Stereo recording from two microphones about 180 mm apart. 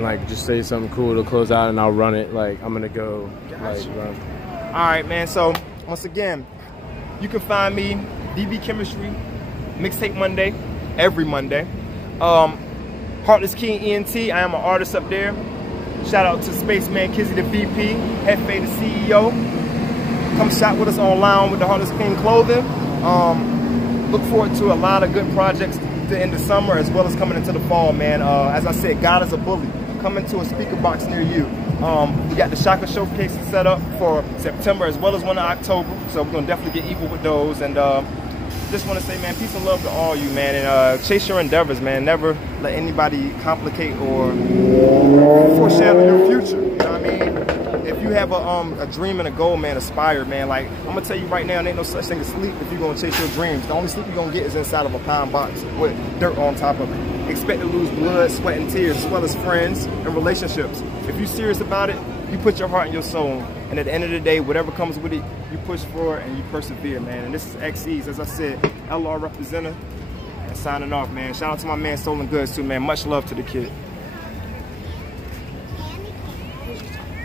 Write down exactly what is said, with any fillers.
Like, just say something cool to close out and I'll run it. Like, I'm gonna go, gotcha. like, run. All right, man, so once again, you can find me, D B Chemistry, Mixtape Monday, every Monday. Um, Heartless King E N T, I am an artist up there. Shout out to Spaceman Kizzy the V P, Hefe the C E O. Come shop with us online with the Heartless King clothing. Um, look forward to a lot of good projects in the summer as well as coming into the fall, man. Uh, as I said, God is a bully. Come into a speaker box near you. Um, we got the Shaka Showcases set up for September as well as one in October. So we're going to definitely get equal with those. And uh, just want to say, man, peace and love to all you, man. And uh, chase your endeavors, man. Never let anybody complicate or foreshadow your future. You know what I mean? If you have a, um, a dream and a goal, man, aspire, man. Like, I'm going to tell you right now, there ain't no such thing as sleep if you're going to chase your dreams. The only sleep you're going to get is inside of a pine box with dirt on top of it. Expect to lose blood, sweat, and tears, as well as friends and relationships. If you're serious about it, you put your heart and your soul. And at the end of the day, whatever comes with it, you push for it and you persevere, man. And this is X E's, as I said, L R representative, and signing off, man. Shout out to my man Stolen Goods, too, man. Much love to the kid.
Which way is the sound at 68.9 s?
15° left (ahead or behind).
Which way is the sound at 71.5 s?
15° left (ahead or behind).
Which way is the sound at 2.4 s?
20° left (ahead or behind).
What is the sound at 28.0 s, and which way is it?
Speech, 10° left (ahead or behind).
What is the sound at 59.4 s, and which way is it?
A man's voice, 15° left (ahead or behind).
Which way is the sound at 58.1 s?
Centre (ahead or behind).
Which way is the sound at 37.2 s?
5° left (ahead or behind).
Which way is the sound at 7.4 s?
5° left (ahead or behind).